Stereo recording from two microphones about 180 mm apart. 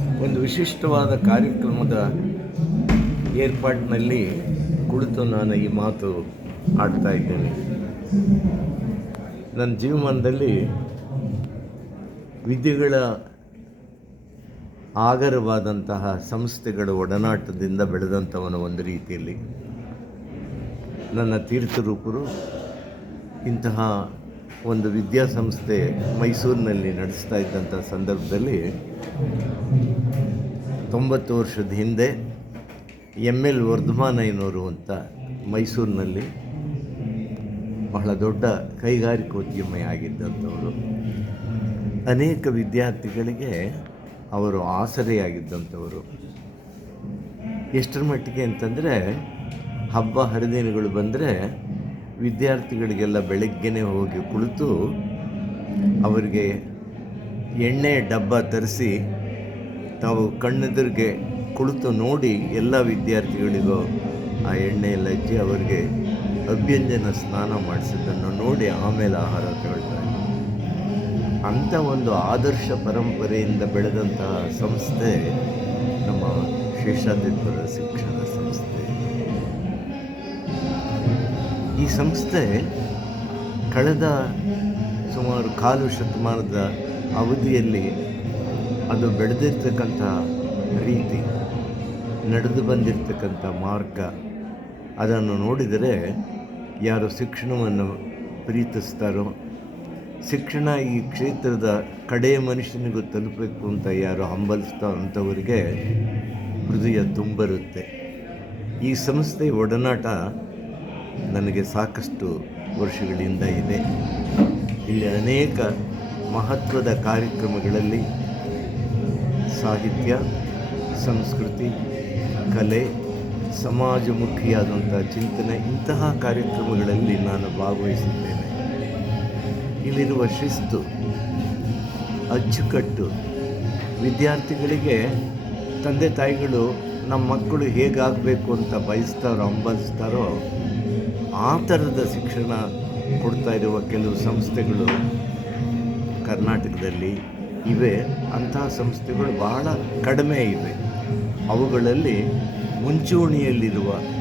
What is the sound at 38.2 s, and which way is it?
Speech, 10° right (ahead or behind).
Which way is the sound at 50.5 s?
10° right (ahead or behind).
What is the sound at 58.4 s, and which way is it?
A man's voice, 15° right (ahead or behind).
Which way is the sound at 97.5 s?
5° right (ahead or behind).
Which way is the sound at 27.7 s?
25° right (ahead or behind).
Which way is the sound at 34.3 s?
5° right (ahead or behind).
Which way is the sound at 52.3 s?
10° right (ahead or behind).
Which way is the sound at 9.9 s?
10° right (ahead or behind).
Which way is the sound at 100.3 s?
5° right (ahead or behind).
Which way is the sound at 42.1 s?
Centre (ahead or behind).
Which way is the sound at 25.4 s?
25° right (ahead or behind).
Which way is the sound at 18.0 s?
20° right (ahead or behind).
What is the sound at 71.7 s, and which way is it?
Speech, 5° right (ahead or behind).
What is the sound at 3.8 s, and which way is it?
A man's voice, 30° right (ahead or behind).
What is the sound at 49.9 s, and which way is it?
Speech, 25° right (ahead or behind).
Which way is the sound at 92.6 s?
5° right (ahead or behind).